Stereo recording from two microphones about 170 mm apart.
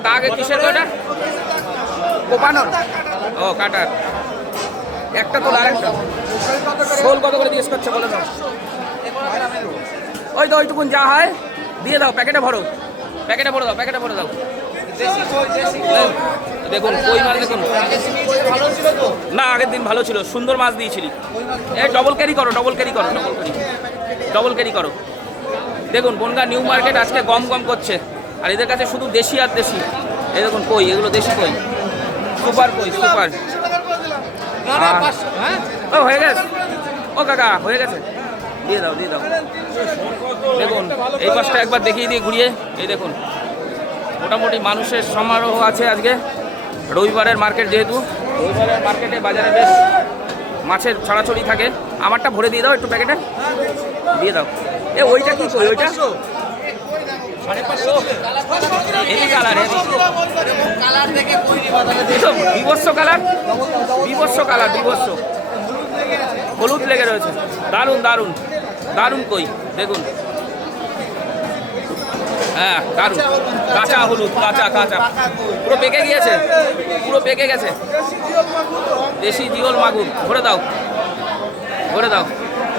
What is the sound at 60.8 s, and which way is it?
Speech, 55° right (ahead or behind).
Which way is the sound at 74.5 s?
Centre (ahead or behind).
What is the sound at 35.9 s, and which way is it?
A man's voice, 10° right (ahead or behind).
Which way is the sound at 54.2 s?
15° right (ahead or behind).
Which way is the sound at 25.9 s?
5° right (ahead or behind).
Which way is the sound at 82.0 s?
5° right (ahead or behind).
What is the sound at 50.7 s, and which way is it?
A man's voice, 5° right (ahead or behind).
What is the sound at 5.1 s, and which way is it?
A man's voice, 20° right (ahead or behind).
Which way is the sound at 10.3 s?
15° right (ahead or behind).